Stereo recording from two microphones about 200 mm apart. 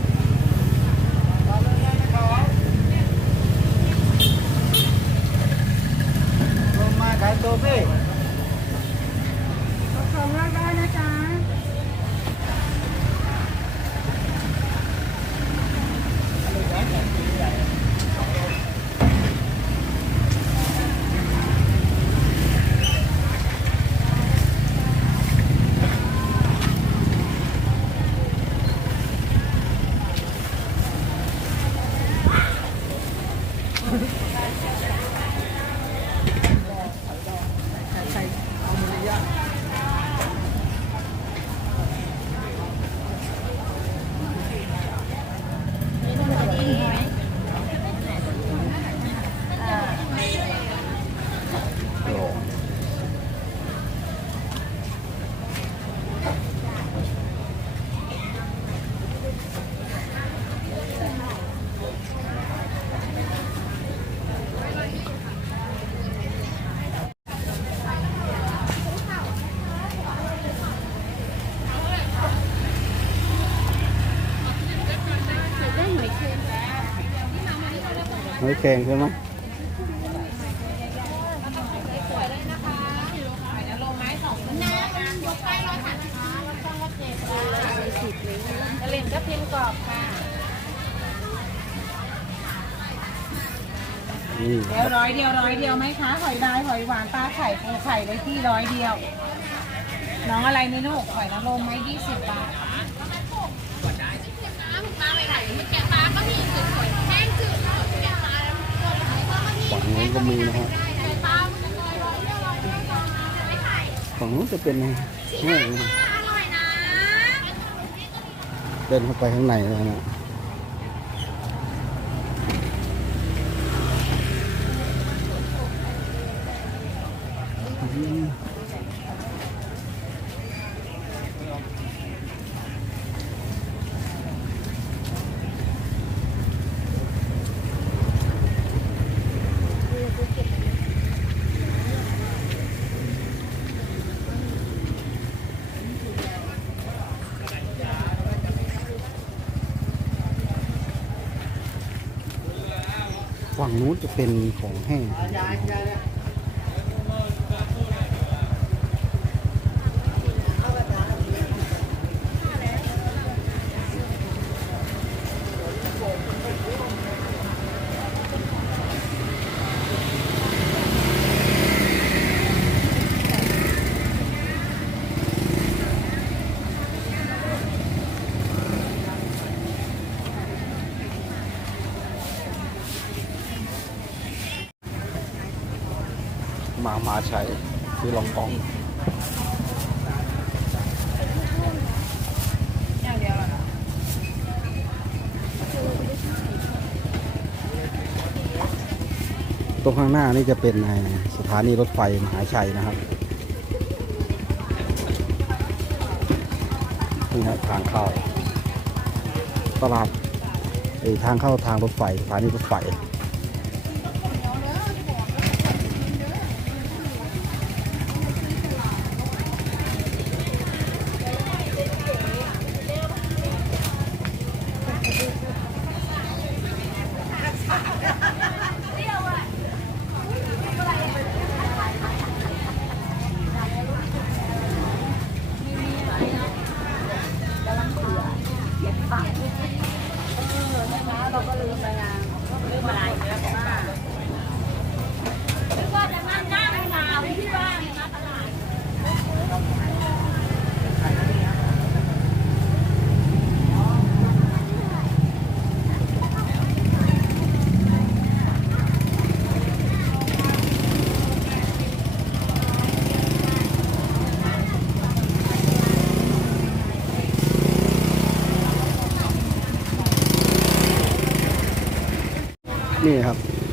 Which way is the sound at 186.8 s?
5° right (ahead or behind).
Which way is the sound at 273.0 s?
10° right (ahead or behind).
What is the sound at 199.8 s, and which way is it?
Speech, 15° right (ahead or behind).